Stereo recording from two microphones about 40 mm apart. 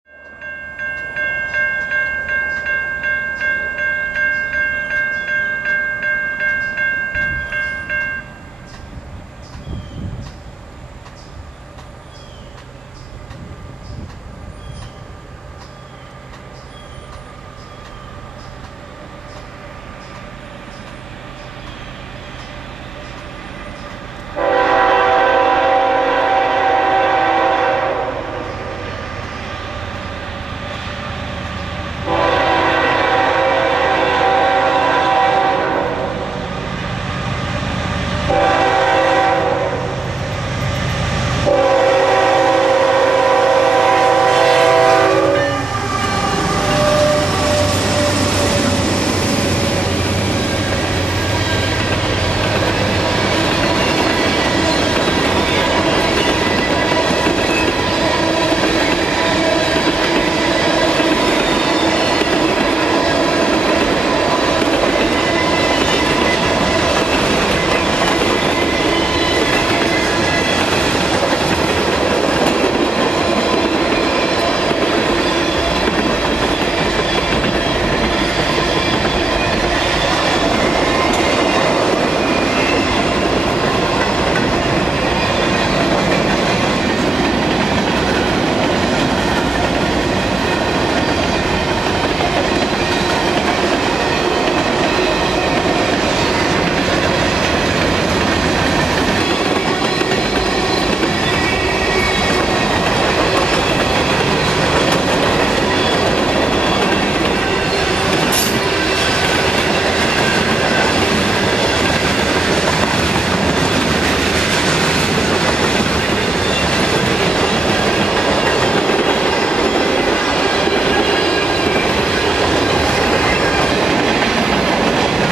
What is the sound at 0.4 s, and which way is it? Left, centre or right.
Train, centre.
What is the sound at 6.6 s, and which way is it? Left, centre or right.
Train, centre.